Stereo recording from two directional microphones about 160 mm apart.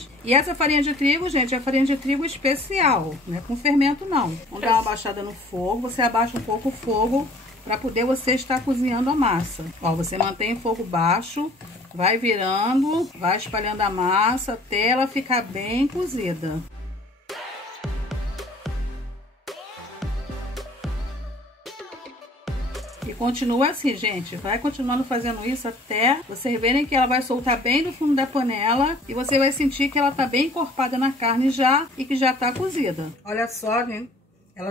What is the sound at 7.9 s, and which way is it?
Speech, 40° right (ahead or behind).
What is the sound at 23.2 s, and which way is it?
Speech, 35° right (ahead or behind).